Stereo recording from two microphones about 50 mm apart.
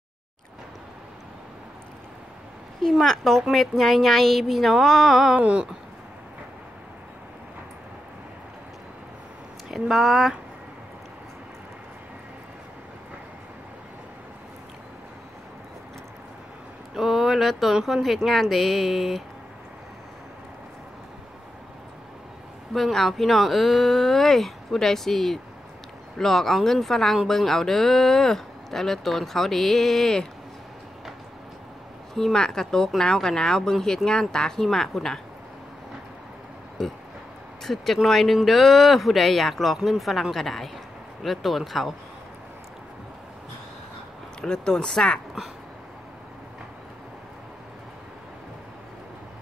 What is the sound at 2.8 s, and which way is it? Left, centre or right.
A woman's voice, centre.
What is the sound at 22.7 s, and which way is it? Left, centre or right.
Speech, centre.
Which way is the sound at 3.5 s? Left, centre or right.
Centre.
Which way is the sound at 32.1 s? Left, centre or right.
Centre.